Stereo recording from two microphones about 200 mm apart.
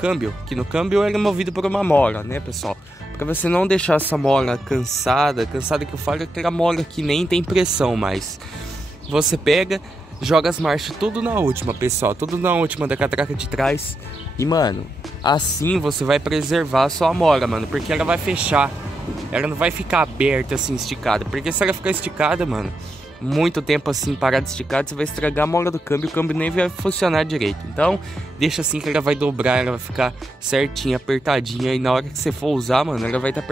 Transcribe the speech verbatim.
câmbio, que no câmbio ele é movido por uma mola, né, pessoal? Para você não deixar essa mola cansada, cansada que eu falo é aquela mola que nem tem pressão mais. Você pega, joga as marchas tudo na última, pessoal, tudo na última da catraca de trás. E, mano, assim você vai preservar a sua mola, mano, porque ela vai fechar. Ela não vai ficar aberta assim, esticada. Porque se ela ficar esticada, mano, muito tempo assim, parada esticada, você vai estragar a mola do câmbio. O câmbio nem vai funcionar direito. Então, deixa assim que ela vai dobrar, ela vai ficar certinha, apertadinha. E na hora que você for usar, mano, ela vai estar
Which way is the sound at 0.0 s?
Centre (ahead or behind).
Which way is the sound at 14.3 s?
15° left (ahead or behind).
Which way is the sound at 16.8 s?
Centre (ahead or behind).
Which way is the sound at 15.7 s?
Centre (ahead or behind).